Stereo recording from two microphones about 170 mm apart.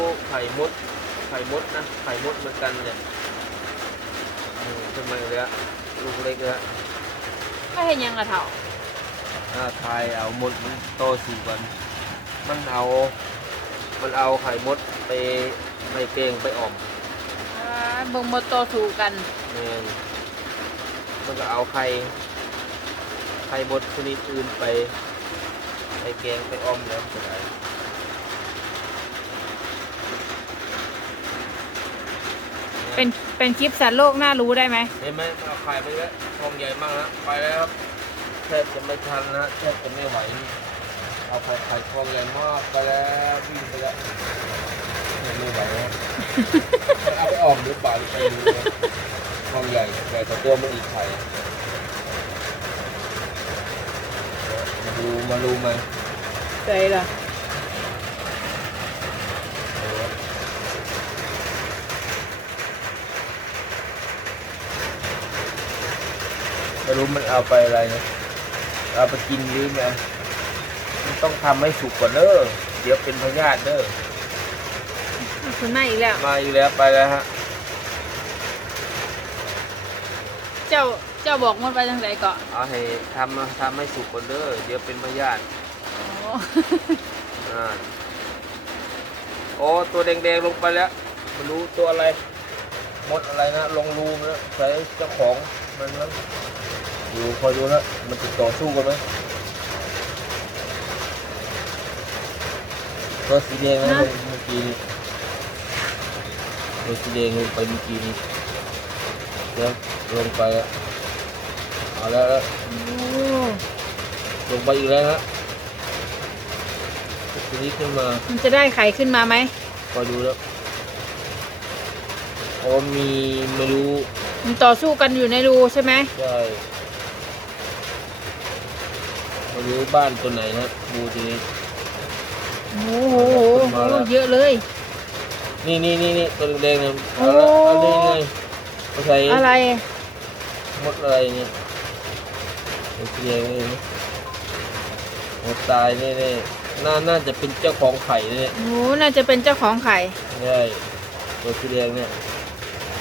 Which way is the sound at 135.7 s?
5° left (ahead or behind).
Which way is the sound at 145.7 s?
25° right (ahead or behind).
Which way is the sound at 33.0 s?
10° left (ahead or behind).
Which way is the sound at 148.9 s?
5° right (ahead or behind).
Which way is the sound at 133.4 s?
10° right (ahead or behind).